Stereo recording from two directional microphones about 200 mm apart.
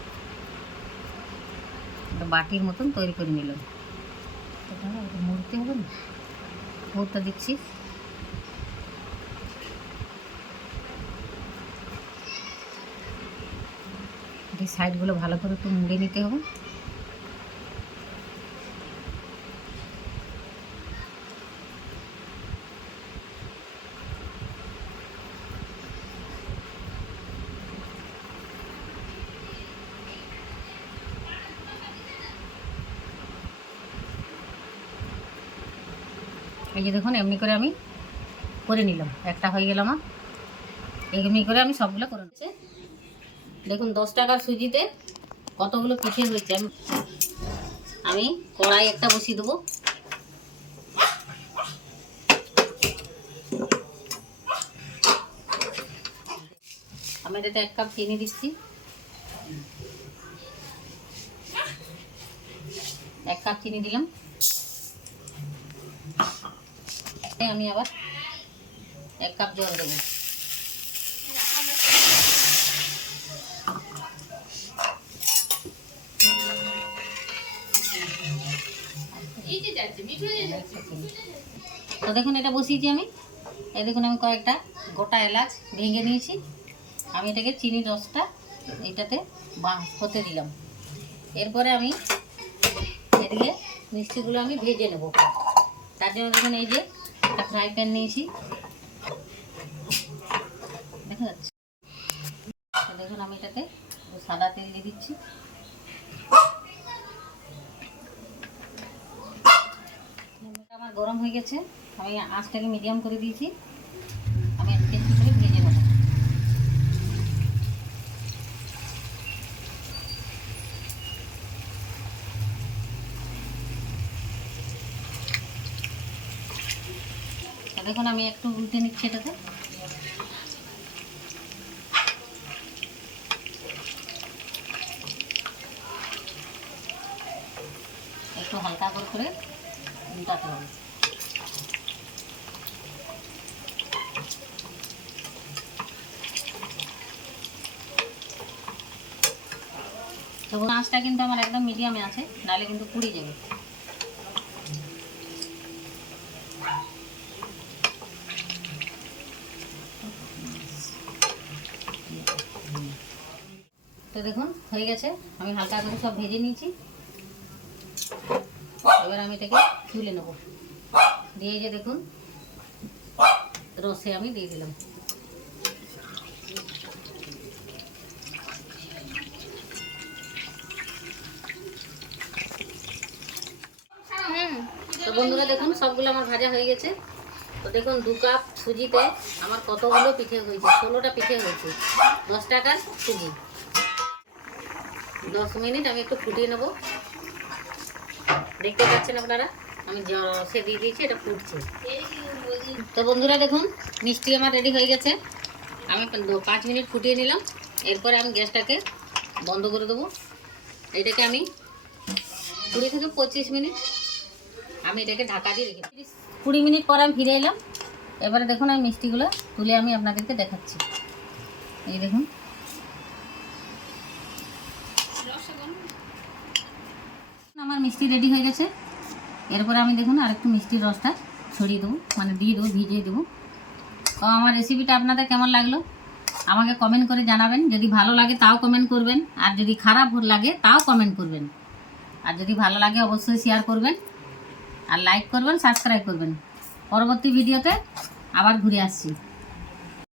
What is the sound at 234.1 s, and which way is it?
Speech, 15° left (ahead or behind).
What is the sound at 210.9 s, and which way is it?
Speech, 40° right (ahead or behind).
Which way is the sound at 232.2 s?
15° left (ahead or behind).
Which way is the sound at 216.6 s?
20° left (ahead or behind).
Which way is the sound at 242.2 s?
15° left (ahead or behind).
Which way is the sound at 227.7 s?
15° left (ahead or behind).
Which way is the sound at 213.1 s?
40° right (ahead or behind).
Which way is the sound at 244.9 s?
10° left (ahead or behind).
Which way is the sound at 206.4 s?
45° right (ahead or behind).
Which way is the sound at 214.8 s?
40° right (ahead or behind).